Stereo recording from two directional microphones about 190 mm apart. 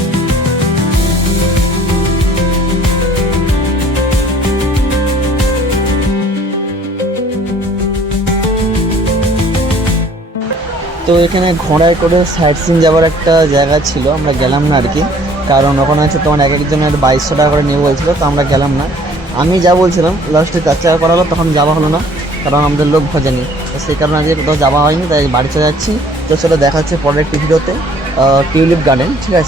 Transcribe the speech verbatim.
তো এখানে ঘোড়ায় করে সাইট সিন যাওয়ার একটা জায়গা ছিল, আমরা গেলাম না আর কি, কারণ ওখানে হচ্ছে তোমার এক একজনের বাইশশো টাকা করে নিয়ে বলছিলো, তো আমরা গেলাম না। আমি যা বলছিলাম লাস্টে চার টাকা করা হলো, তখন যাওয়া হলো না, কারণ আমাদের লোক ভজেনি, তো সেই কারণে আজকে কোথাও যাওয়া হয়নি, তাই বাড়ি চলে যাচ্ছি। তো সেটা দেখা হচ্ছে পরের একটি ভিডিওতে, টিউলিপ গার্ডেন, ঠিক আছে।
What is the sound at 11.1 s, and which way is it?
Speech, 25° right (ahead or behind).